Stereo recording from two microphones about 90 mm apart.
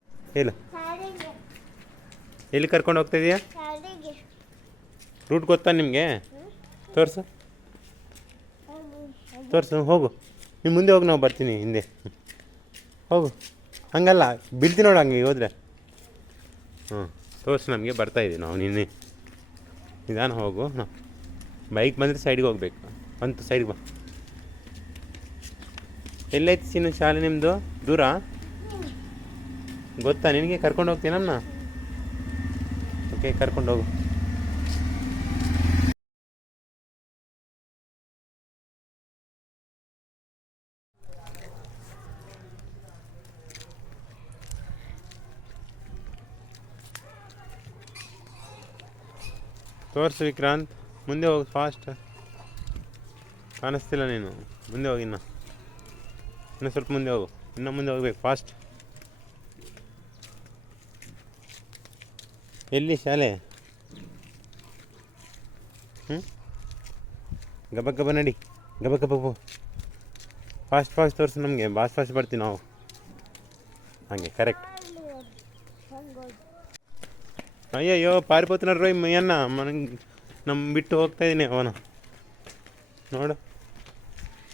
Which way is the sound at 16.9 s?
20° right (ahead or behind).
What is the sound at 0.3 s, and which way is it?
Speech, 35° right (ahead or behind).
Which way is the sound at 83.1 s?
40° right (ahead or behind).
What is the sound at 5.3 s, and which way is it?
Speech, 15° right (ahead or behind).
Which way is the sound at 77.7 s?
15° right (ahead or behind).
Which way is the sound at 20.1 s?
25° right (ahead or behind).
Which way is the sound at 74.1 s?
30° right (ahead or behind).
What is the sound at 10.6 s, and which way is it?
Speech, 50° right (ahead or behind).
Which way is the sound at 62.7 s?
90° right.